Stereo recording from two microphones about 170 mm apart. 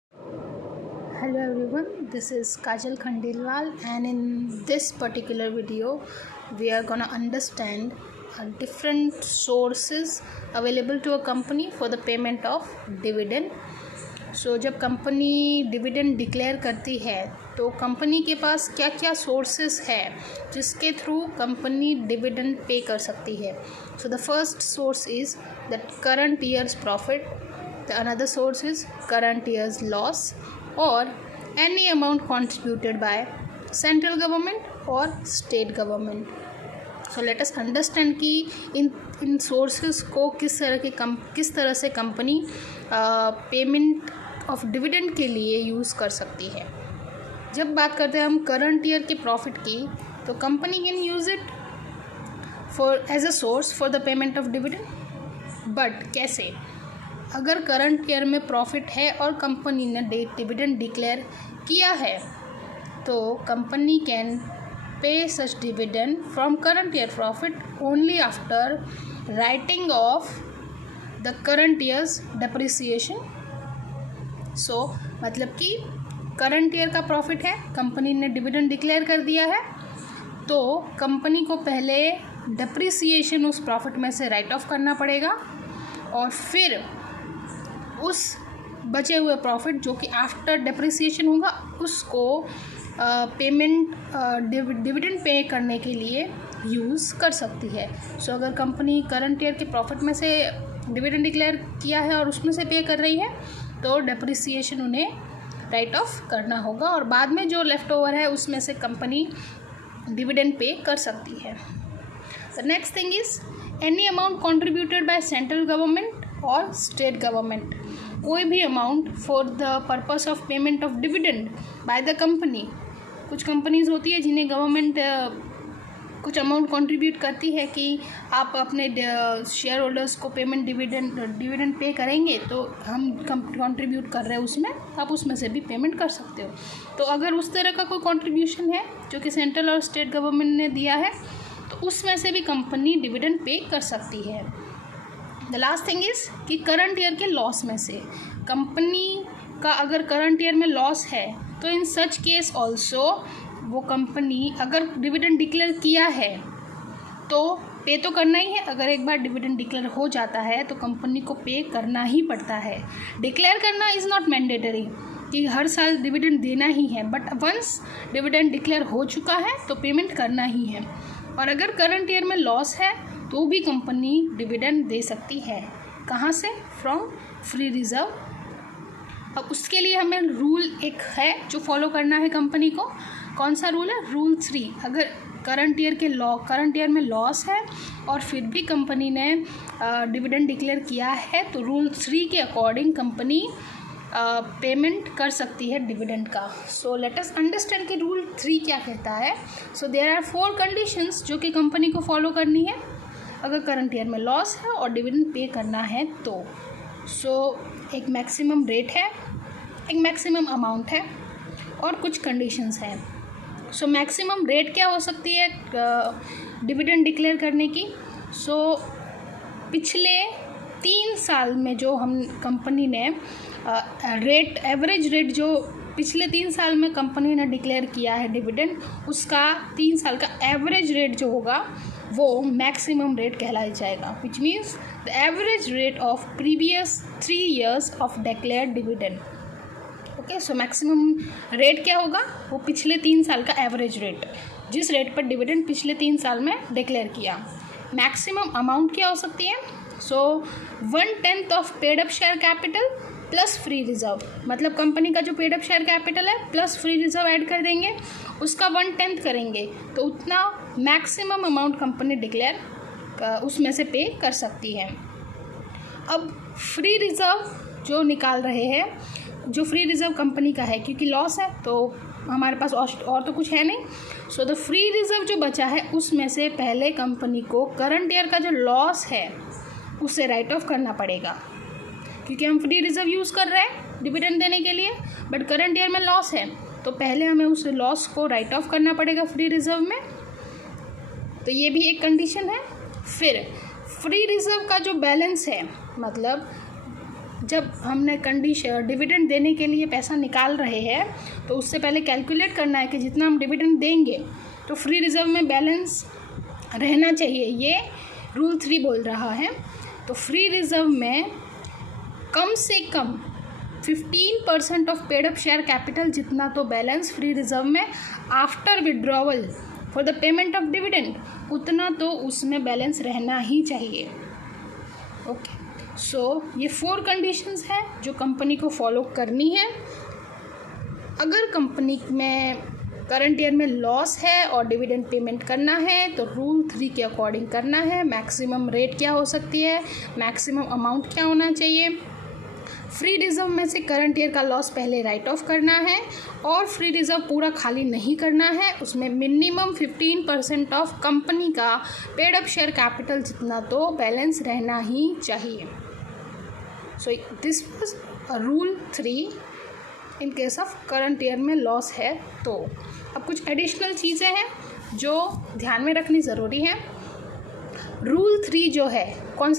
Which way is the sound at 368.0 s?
10° left (ahead or behind).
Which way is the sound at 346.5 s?
15° left (ahead or behind).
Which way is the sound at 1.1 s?
20° left (ahead or behind).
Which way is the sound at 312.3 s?
15° left (ahead or behind).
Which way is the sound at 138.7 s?
10° left (ahead or behind).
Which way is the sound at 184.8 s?
10° left (ahead or behind).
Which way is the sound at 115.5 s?
15° left (ahead or behind).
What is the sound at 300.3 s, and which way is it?
A woman's voice, 15° left (ahead or behind).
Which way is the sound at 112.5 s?
15° left (ahead or behind).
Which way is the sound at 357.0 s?
15° left (ahead or behind).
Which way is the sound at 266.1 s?
10° left (ahead or behind).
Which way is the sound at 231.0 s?
10° left (ahead or behind).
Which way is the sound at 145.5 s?
15° left (ahead or behind).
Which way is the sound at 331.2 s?
20° left (ahead or behind).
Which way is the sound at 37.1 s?
15° left (ahead or behind).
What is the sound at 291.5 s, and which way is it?
A woman's voice, 15° left (ahead or behind).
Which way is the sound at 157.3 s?
10° left (ahead or behind).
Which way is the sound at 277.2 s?
15° left (ahead or behind).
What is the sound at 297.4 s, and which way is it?
A woman's voice, 10° left (ahead or behind).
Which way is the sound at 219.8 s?
10° left (ahead or behind).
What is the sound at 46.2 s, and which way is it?
Vehicle, 20° left (ahead or behind).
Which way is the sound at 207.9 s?
10° left (ahead or behind).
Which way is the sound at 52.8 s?
15° left (ahead or behind).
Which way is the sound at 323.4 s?
10° left (ahead or behind).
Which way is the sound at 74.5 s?
15° left (ahead or behind).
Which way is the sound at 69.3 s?
20° left (ahead or behind).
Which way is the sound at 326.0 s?
10° left (ahead or behind).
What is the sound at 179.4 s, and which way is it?
A woman's voice, 10° left (ahead or behind).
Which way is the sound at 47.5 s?
15° left (ahead or behind).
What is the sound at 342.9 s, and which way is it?
A woman's voice, 20° left (ahead or behind).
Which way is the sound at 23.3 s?
20° left (ahead or behind).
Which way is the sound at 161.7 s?
10° left (ahead or behind).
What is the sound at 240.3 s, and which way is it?
A woman's voice, 10° left (ahead or behind).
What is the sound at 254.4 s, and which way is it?
A woman's voice, 15° left (ahead or behind).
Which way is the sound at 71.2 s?
20° left (ahead or behind).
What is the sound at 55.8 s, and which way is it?
A woman's voice, 15° left (ahead or behind).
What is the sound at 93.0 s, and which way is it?
A woman's voice, 15° left (ahead or behind).